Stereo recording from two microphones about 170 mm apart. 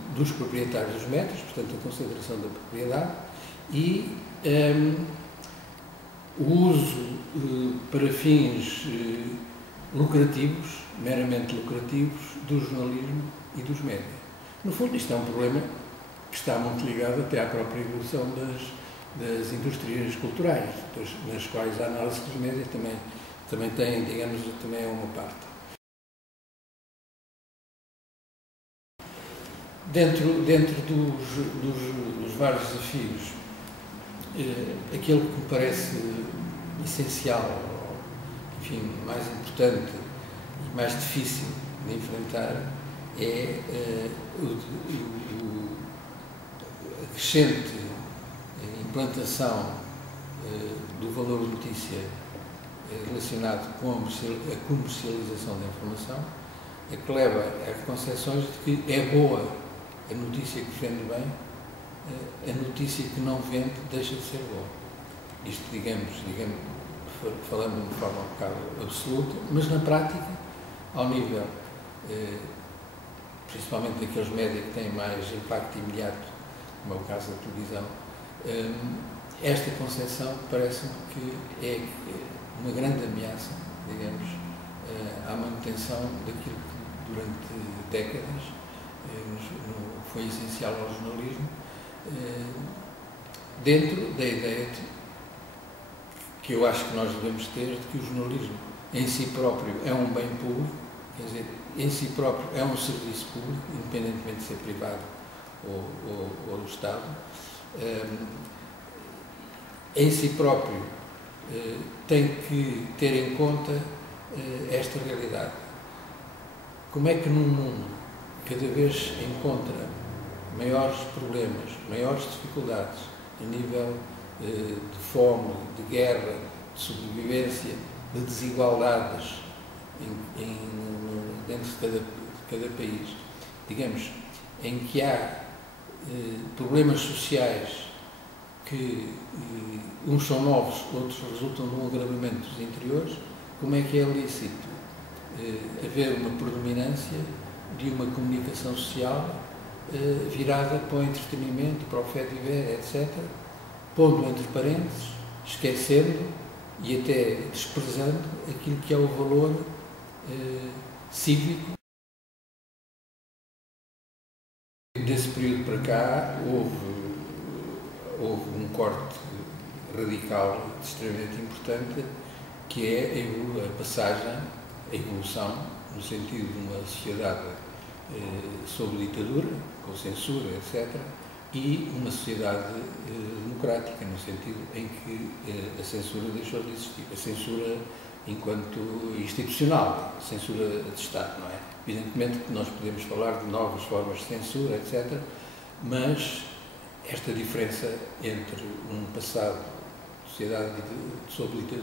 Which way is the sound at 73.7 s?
Centre (ahead or behind).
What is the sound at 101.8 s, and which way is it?
A man's voice, centre (ahead or behind).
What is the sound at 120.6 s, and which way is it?
A man's voice, centre (ahead or behind).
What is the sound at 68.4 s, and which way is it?
A man's voice, 5° left (ahead or behind).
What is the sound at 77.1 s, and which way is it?
A man's voice, centre (ahead or behind).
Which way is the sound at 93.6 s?
Centre (ahead or behind).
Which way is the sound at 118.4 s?
Centre (ahead or behind).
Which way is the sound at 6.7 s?
Centre (ahead or behind).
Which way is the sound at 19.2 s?
Centre (ahead or behind).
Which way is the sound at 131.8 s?
Centre (ahead or behind).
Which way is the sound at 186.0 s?
Centre (ahead or behind).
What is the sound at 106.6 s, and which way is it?
A man's voice, centre (ahead or behind).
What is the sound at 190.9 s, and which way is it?
Speech, centre (ahead or behind).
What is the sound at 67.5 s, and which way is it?
A man's voice, 30° left (ahead or behind).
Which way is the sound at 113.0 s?
Centre (ahead or behind).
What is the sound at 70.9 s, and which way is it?
A man's voice, centre (ahead or behind).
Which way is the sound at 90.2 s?
Centre (ahead or behind).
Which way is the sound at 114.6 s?
Centre (ahead or behind).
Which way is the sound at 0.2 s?
Centre (ahead or behind).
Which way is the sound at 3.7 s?
Centre (ahead or behind).